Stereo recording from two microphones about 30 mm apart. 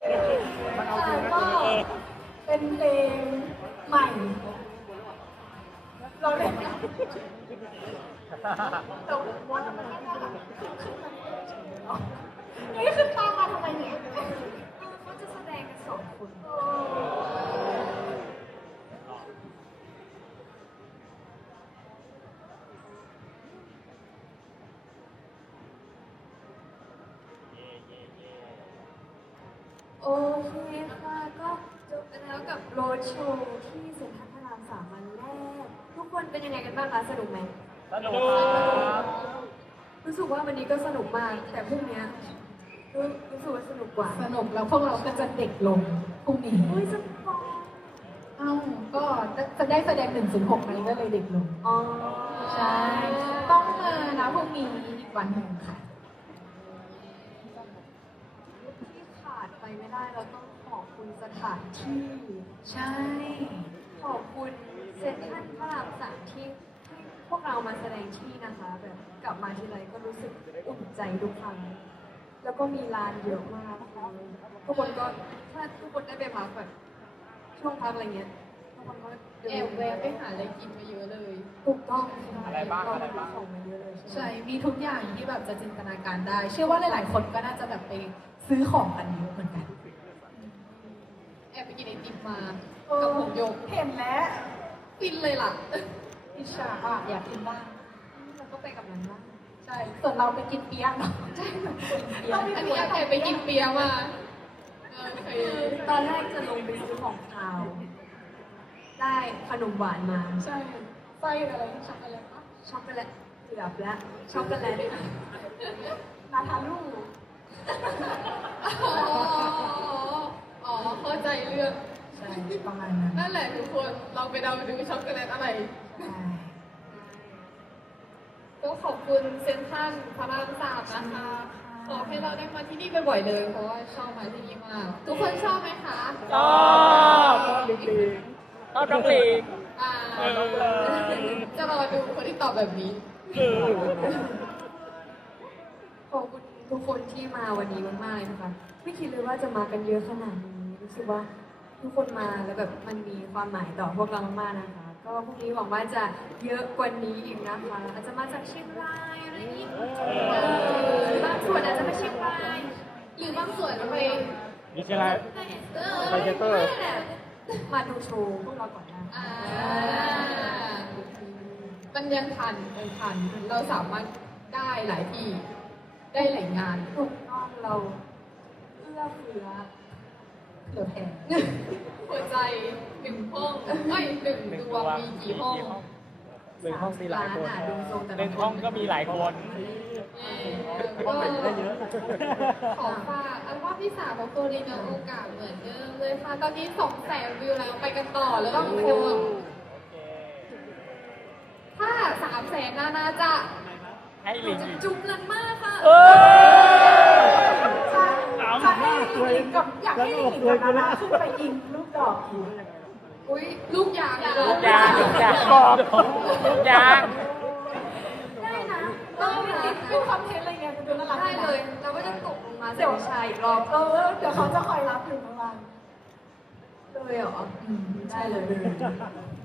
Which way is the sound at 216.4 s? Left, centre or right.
Right.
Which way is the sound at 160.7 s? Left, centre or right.
Left.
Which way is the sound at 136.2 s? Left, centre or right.
Right.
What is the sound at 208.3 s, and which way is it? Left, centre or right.
Chatter, left.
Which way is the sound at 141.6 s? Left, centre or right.
Left.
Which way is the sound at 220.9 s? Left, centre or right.
Left.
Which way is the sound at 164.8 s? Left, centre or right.
Left.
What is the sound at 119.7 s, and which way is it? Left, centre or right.
Music, left.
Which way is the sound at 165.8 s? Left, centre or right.
Left.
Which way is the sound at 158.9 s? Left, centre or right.
Left.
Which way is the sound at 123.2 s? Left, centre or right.
Left.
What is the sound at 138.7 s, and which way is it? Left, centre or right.
A man's voice, right.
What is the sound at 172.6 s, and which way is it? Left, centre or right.
Speech, left.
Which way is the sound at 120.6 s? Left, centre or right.
Left.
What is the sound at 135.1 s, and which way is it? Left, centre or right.
A woman's voice, right.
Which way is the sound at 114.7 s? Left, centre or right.
Left.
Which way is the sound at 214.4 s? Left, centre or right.
Right.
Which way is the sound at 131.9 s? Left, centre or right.
Left.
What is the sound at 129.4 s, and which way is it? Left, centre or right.
A woman's voice, left.